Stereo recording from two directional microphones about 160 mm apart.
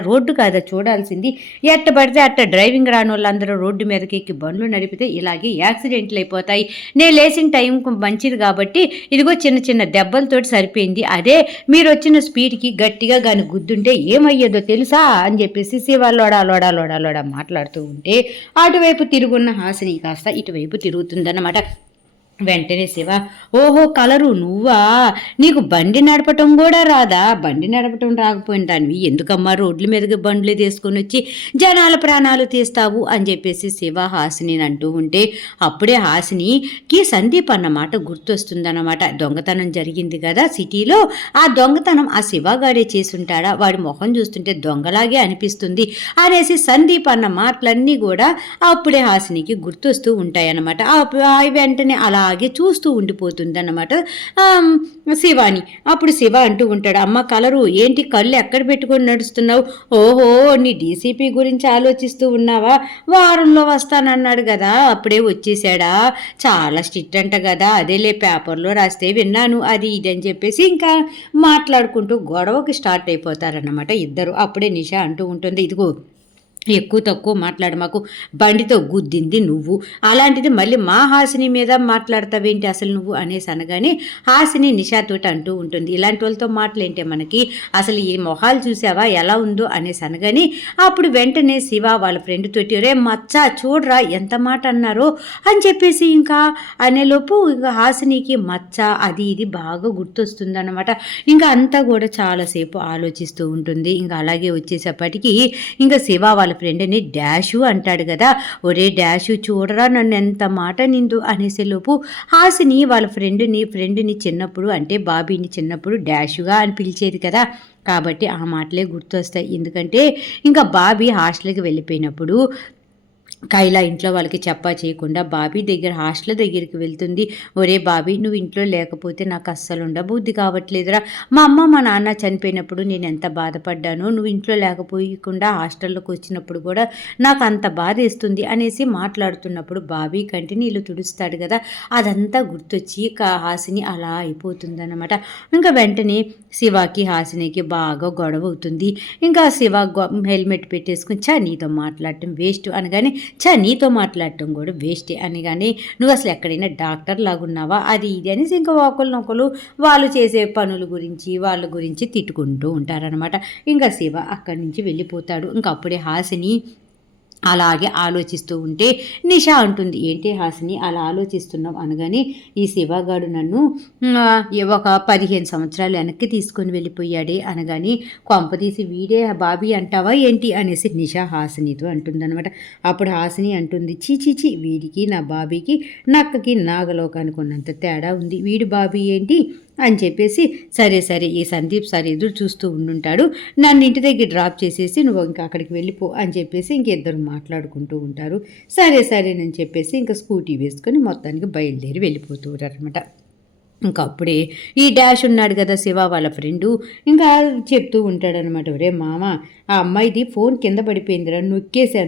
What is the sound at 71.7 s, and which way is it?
Speech, 25° left (ahead or behind).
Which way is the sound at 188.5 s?
45° left (ahead or behind).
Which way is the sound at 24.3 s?
30° left (ahead or behind).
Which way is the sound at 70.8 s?
30° left (ahead or behind).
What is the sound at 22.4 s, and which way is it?
A woman's voice, 45° left (ahead or behind).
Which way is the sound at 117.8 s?
25° left (ahead or behind).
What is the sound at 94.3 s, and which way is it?
A woman's voice, 15° left (ahead or behind).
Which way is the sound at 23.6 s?
60° left (ahead or behind).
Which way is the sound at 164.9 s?
25° left (ahead or behind).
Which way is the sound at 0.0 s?
10° left (ahead or behind).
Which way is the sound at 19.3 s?
60° left (ahead or behind).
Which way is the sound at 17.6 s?
30° left (ahead or behind).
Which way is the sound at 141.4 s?
20° left (ahead or behind).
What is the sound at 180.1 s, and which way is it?
A woman's voice, 50° left (ahead or behind).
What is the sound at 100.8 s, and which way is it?
A woman's voice, 25° left (ahead or behind).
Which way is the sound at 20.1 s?
30° left (ahead or behind).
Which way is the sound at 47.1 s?
25° left (ahead or behind).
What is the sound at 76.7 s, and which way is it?
Speech, 35° left (ahead or behind).